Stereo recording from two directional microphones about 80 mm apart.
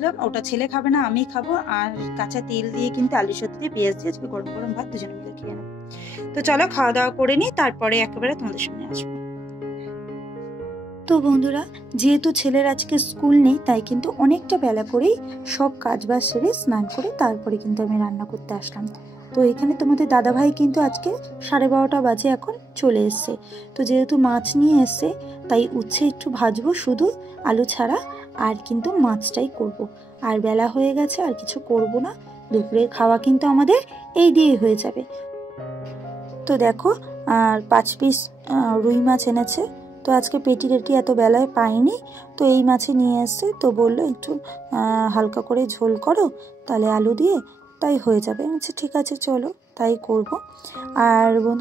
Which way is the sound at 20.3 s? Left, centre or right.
Centre.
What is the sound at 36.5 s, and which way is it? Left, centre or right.
A woman's voice, right.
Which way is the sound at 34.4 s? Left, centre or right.
Centre.